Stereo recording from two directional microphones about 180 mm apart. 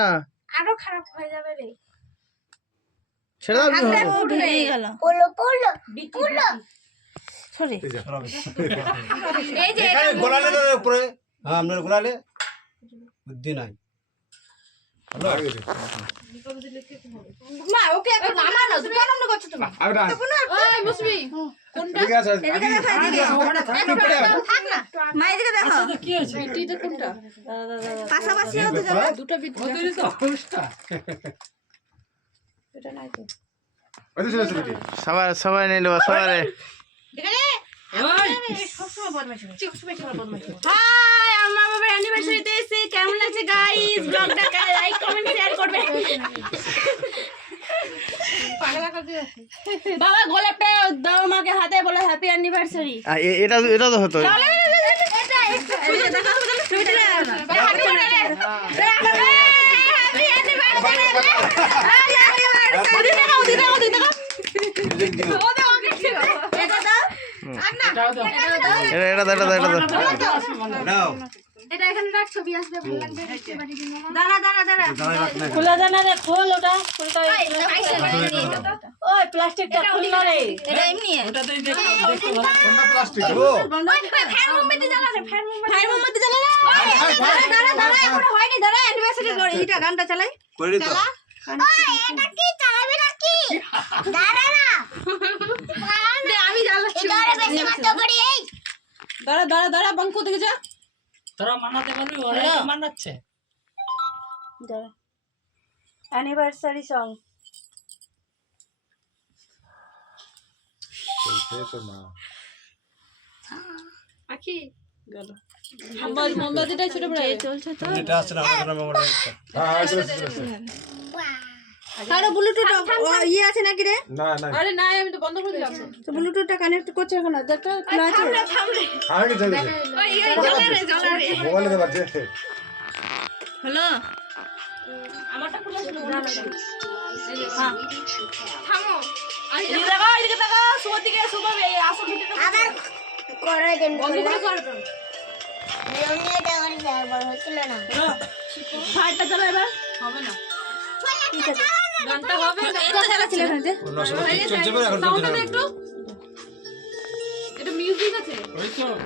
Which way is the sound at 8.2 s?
55° right (ahead or behind).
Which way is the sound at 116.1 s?
30° left (ahead or behind).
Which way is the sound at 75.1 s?
35° right (ahead or behind).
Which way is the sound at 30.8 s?
30° right (ahead or behind).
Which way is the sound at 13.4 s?
30° right (ahead or behind).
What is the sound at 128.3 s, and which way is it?
Speech, 65° right (ahead or behind).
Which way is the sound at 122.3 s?
40° left (ahead or behind).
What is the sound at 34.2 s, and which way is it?
Child singing, 15° left (ahead or behind).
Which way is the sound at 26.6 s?
20° left (ahead or behind).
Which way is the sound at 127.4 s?
25° left (ahead or behind).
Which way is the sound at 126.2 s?
55° left (ahead or behind).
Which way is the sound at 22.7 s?
60° right (ahead or behind).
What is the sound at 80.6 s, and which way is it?
A woman's voice, 55° right (ahead or behind).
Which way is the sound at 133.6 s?
60° right (ahead or behind).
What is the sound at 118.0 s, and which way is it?
Speech, 20° right (ahead or behind).